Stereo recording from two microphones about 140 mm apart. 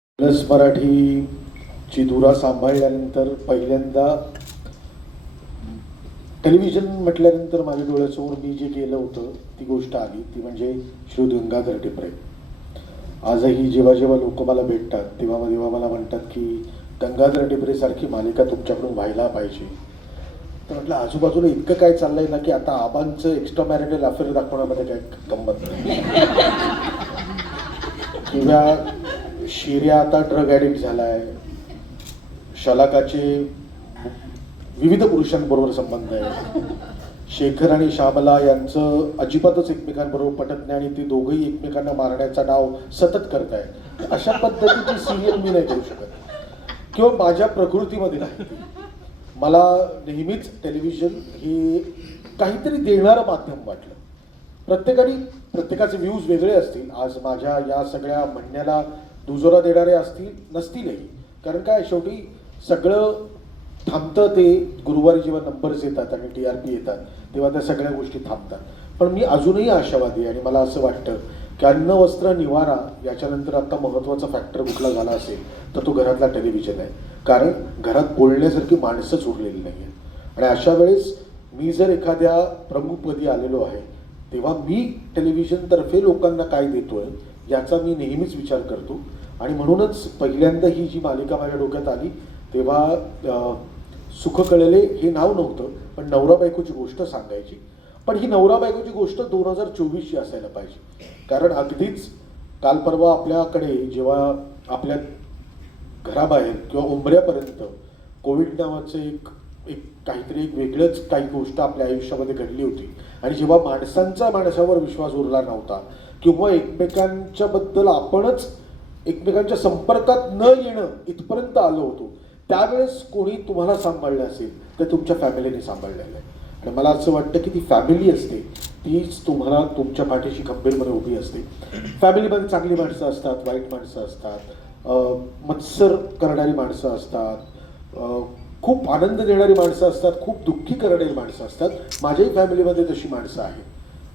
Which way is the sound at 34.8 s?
45° left (ahead or behind).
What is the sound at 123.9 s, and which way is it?
A man's voice, 40° left (ahead or behind).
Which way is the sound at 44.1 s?
40° left (ahead or behind).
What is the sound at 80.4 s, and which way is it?
A man's voice, 40° left (ahead or behind).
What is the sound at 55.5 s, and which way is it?
A man's voice, 45° left (ahead or behind).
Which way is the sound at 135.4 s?
40° left (ahead or behind).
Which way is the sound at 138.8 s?
40° left (ahead or behind).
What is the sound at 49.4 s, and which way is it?
Speech, 45° left (ahead or behind).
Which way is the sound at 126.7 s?
40° left (ahead or behind).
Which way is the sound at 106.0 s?
40° left (ahead or behind).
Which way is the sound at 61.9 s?
35° left (ahead or behind).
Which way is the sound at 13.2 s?
40° left (ahead or behind).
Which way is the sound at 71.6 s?
40° left (ahead or behind).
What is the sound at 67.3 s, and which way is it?
A man's voice, 35° left (ahead or behind).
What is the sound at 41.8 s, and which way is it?
A man's voice, 45° left (ahead or behind).